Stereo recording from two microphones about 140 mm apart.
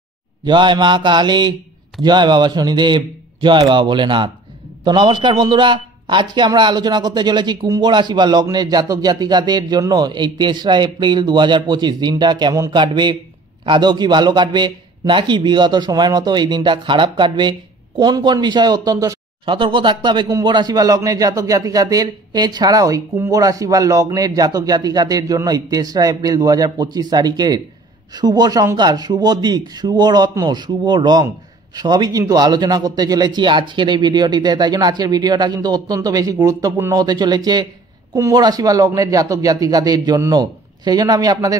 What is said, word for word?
জয় মা কালী, জয় বাবা শনিদেব, জয় বাবা ভোলেনাথ। তো নমস্কার বন্ধুরা, আজকে আমরা আলোচনা করতে চলেছি কুম্ভ রাশি বা লগ্নের জাতক জাতিকাদের জন্য এই তেসরা এপ্রিল দু হাজার পঁচিশ দিনটা কেমন কাটবে, আদৌ কি ভালো কাটবে নাকি বিগত সময়ের মতো এই দিনটা খারাপ কাটবে, কোন কোন বিষয়ে অত্যন্ত সতর্ক থাকতে হবে কুম্ভ রাশি বা লগ্নের জাতক জাতিকাদের। এছাড়াও এই কুম্ভ রাশি বা লগ্নের জাতক জাতিকাদের জন্য এই তেসরা এপ্রিল দু হাজার পঁচিশ তারিখের শুভ সংখ্যা, শুভ দিক, শুভ রত্ন, শুভ রং সবই কিন্তু আলোচনা করতে চলেছি আজকের এই ভিডিওটিতে। তাই জন্য আজকের ভিডিওটা কিন্তু অত্যন্ত বেশি গুরুত্বপূর্ণ হতে চলেছে কুম্ভ রাশি বা লগ্নের জাতক জাতিকাদের জন্য। সেই জন্য আমি আপনাদের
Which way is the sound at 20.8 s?
25° right (ahead or behind).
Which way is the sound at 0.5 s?
35° right (ahead or behind).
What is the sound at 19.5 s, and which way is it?
A man's voice, 35° right (ahead or behind).